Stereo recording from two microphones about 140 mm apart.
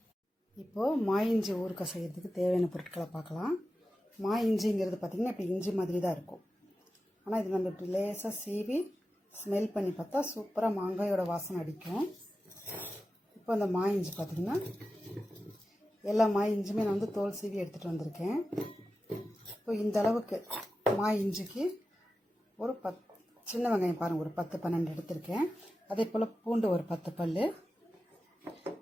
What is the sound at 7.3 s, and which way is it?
Speech, 10° right (ahead or behind).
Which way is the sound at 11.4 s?
15° left (ahead or behind).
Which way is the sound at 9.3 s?
15° left (ahead or behind).